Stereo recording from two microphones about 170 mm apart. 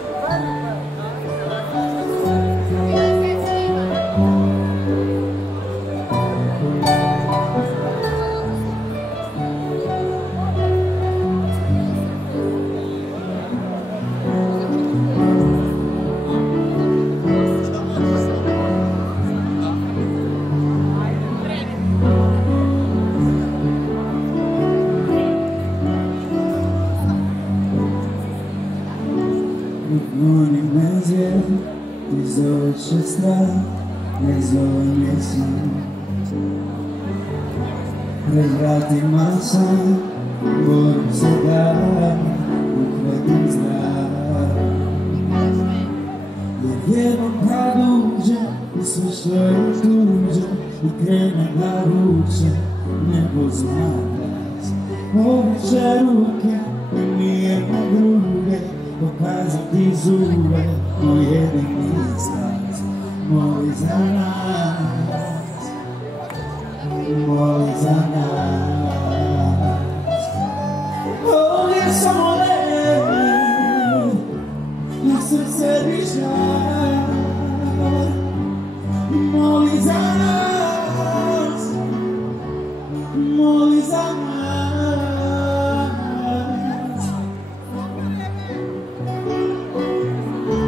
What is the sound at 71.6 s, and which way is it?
Music, centre (ahead or behind).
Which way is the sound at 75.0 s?
Centre (ahead or behind).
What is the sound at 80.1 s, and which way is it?
Music, centre (ahead or behind).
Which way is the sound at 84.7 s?
20° right (ahead or behind).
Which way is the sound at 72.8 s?
Centre (ahead or behind).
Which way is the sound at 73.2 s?
35° left (ahead or behind).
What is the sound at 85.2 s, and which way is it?
Music, centre (ahead or behind).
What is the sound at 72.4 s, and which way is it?
Music, 20° right (ahead or behind).